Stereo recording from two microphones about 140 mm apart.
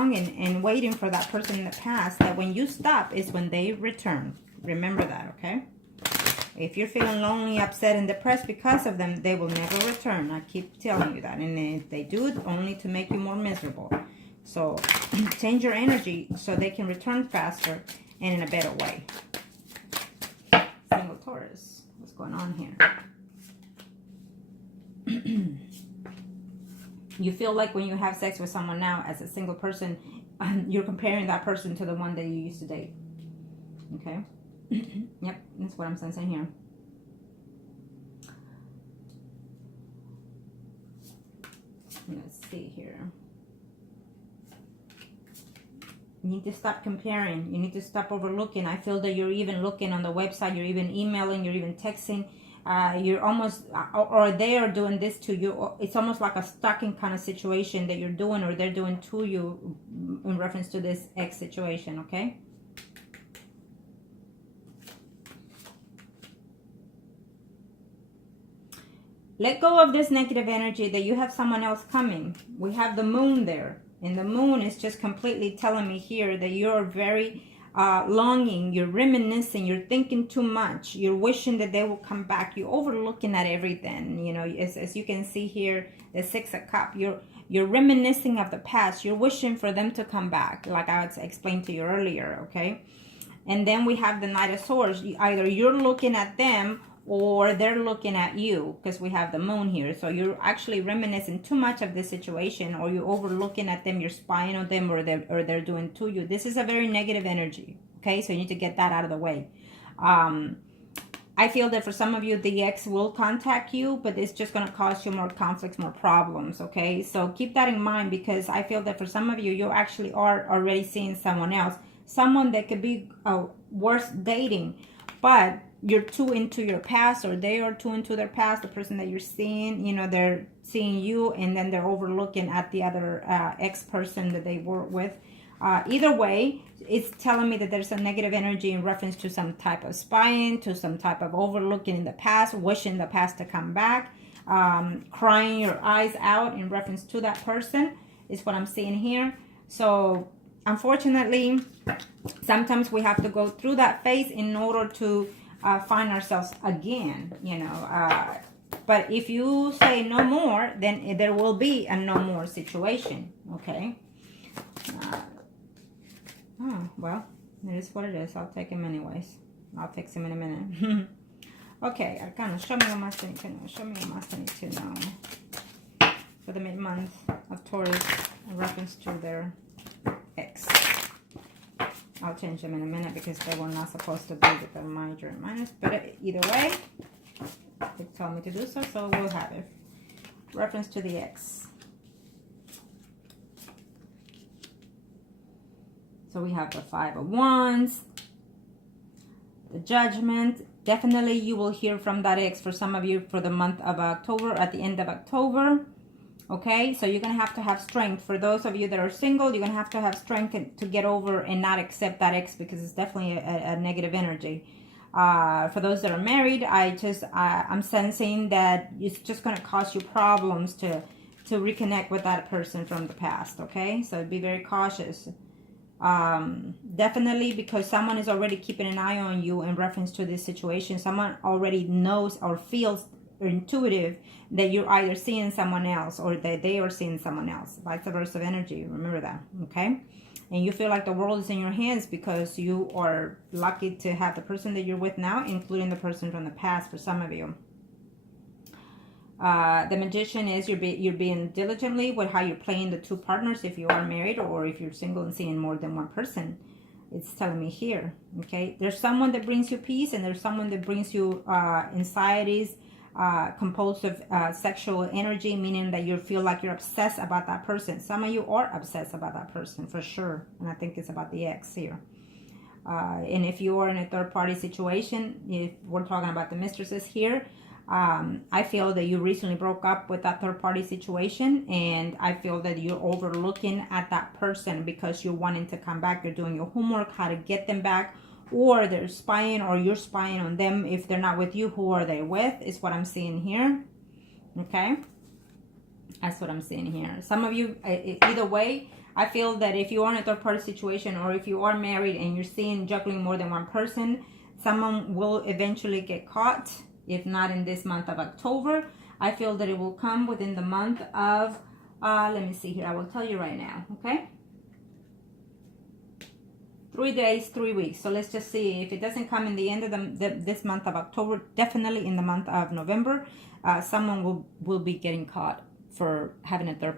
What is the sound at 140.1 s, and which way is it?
Speech, 55° right (ahead or behind).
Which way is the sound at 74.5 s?
50° right (ahead or behind).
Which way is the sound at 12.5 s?
50° right (ahead or behind).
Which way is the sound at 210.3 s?
40° right (ahead or behind).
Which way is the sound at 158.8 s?
50° right (ahead or behind).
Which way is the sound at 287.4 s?
45° right (ahead or behind).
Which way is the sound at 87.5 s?
45° right (ahead or behind).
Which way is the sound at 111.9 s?
45° right (ahead or behind).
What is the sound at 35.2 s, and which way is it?
Speech, 35° right (ahead or behind).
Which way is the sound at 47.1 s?
35° right (ahead or behind).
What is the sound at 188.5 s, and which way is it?
Speech, 25° right (ahead or behind).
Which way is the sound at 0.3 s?
55° right (ahead or behind).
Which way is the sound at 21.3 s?
40° right (ahead or behind).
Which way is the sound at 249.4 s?
40° right (ahead or behind).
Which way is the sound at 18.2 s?
60° right (ahead or behind).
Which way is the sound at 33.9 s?
25° right (ahead or behind).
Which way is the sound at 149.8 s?
50° right (ahead or behind).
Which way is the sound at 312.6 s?
35° right (ahead or behind).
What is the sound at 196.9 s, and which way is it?
A woman's voice, 35° right (ahead or behind).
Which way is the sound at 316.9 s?
40° right (ahead or behind).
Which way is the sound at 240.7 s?
40° right (ahead or behind).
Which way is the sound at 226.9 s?
45° right (ahead or behind).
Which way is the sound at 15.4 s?
60° right (ahead or behind).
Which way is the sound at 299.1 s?
45° right (ahead or behind).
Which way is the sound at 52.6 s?
45° right (ahead or behind).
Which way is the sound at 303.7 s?
40° right (ahead or behind).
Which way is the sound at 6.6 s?
60° right (ahead or behind).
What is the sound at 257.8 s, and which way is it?
Speech, 45° right (ahead or behind).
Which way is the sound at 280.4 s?
40° right (ahead or behind).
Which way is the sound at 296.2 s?
45° right (ahead or behind).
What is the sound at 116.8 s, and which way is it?
Speech, 45° right (ahead or behind).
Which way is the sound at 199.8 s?
35° right (ahead or behind).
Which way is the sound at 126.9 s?
55° right (ahead or behind).